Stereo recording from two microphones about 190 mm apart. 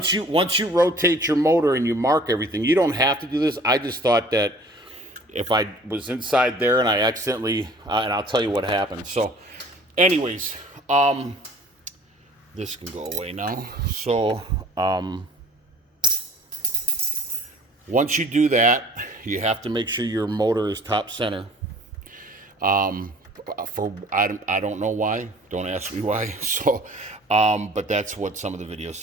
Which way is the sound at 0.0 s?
25° right (ahead or behind).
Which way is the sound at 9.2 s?
35° right (ahead or behind).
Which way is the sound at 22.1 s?
45° right (ahead or behind).